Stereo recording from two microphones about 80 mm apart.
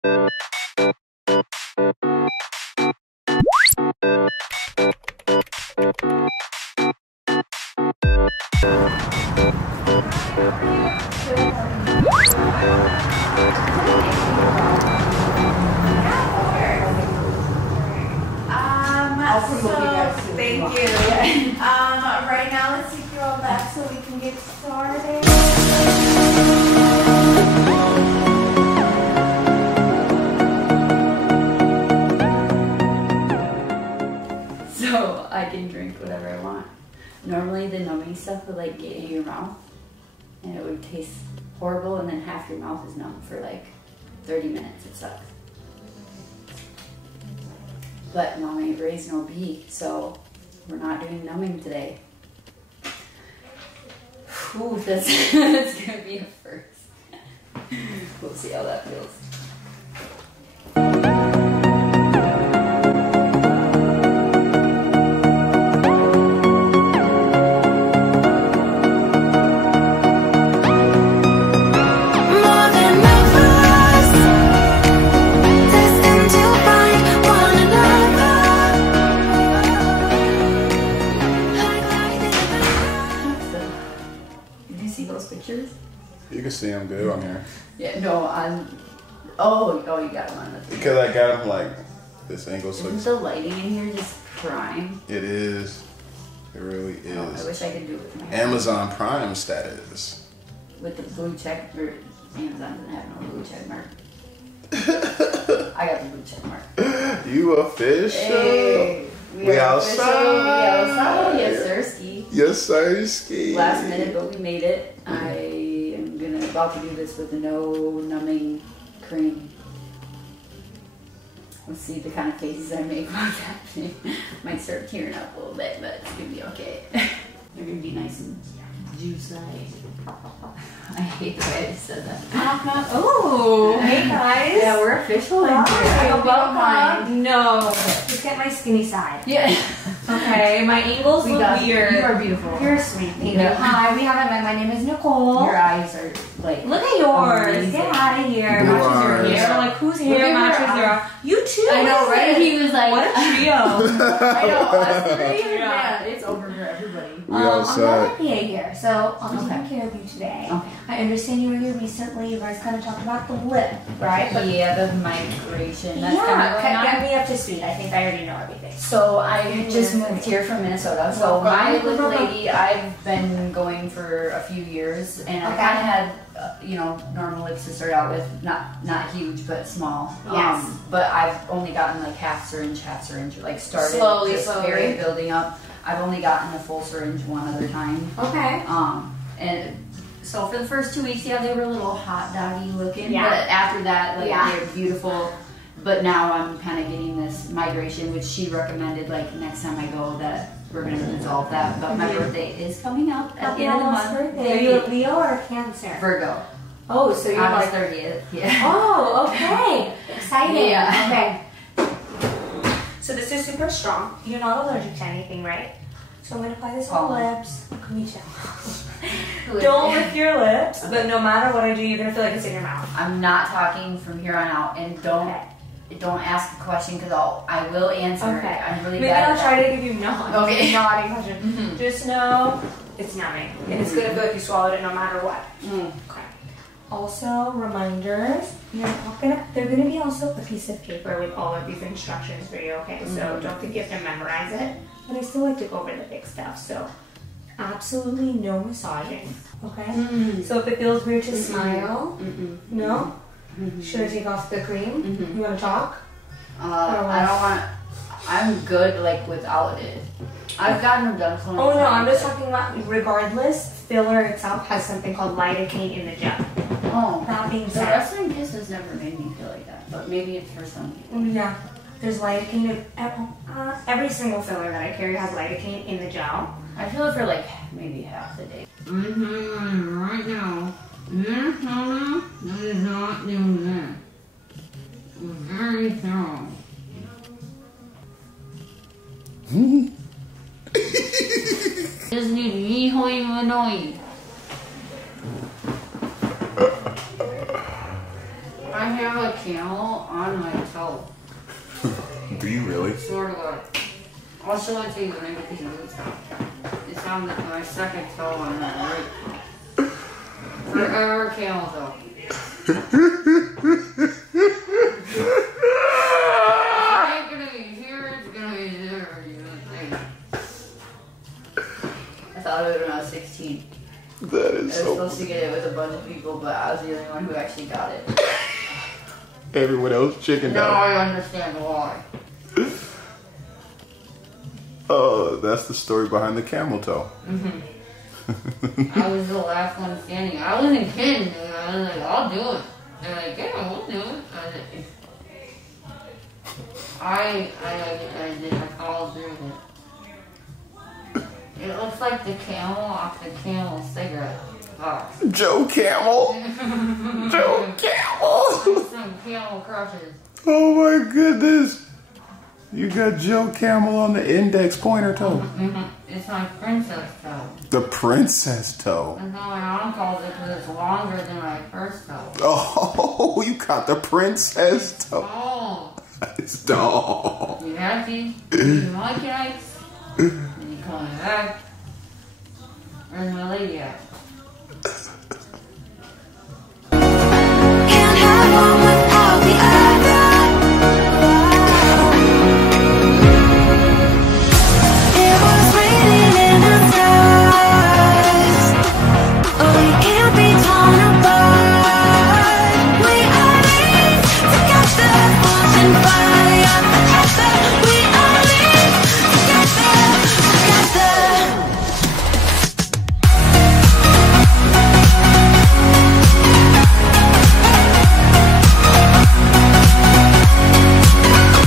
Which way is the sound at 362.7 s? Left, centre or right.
Left.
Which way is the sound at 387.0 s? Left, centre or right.
Centre.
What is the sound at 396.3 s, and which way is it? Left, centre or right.
Music, centre.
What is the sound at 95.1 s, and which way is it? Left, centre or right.
Speech, centre.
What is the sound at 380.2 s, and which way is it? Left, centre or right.
Speech, left.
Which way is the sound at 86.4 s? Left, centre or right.
Centre.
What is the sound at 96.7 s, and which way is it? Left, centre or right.
Speech, centre.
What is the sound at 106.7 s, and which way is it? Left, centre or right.
Speech, centre.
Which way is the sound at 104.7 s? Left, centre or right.
Centre.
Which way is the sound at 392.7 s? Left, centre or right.
Centre.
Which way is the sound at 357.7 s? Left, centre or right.
Left.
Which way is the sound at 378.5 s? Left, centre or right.
Left.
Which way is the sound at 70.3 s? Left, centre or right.
Centre.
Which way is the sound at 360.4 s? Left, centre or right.
Left.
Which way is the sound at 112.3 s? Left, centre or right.
Centre.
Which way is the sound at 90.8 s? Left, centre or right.
Centre.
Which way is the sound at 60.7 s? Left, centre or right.
Centre.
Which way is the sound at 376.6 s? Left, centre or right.
Left.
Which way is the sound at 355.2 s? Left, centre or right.
Left.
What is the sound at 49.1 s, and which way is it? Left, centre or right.
A woman's voice, centre.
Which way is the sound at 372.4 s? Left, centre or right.
Left.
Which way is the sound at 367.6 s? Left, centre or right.
Left.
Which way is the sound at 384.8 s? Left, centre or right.
Left.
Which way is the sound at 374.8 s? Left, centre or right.
Left.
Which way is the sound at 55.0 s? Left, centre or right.
Centre.